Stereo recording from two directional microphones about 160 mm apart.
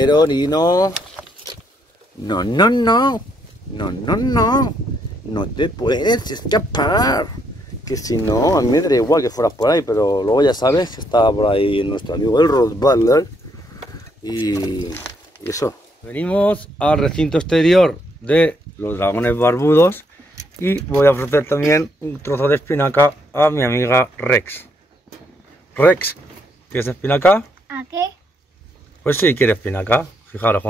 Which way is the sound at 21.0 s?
15° left (ahead or behind).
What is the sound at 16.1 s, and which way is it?
Speech, 10° left (ahead or behind).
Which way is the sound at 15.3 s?
20° left (ahead or behind).